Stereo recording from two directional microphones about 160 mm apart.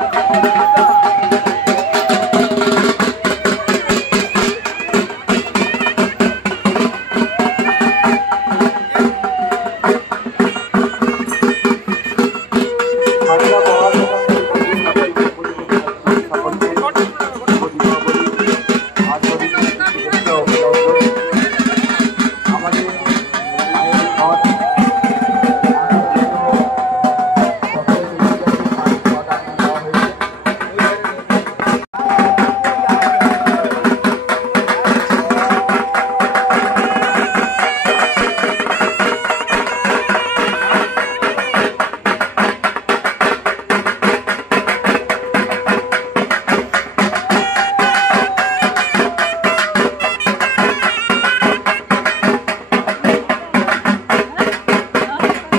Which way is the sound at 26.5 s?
35° right (ahead or behind).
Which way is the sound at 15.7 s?
15° right (ahead or behind).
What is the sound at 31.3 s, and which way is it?
Music, 15° left (ahead or behind).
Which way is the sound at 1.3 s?
35° left (ahead or behind).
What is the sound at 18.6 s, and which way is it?
Music, 25° right (ahead or behind).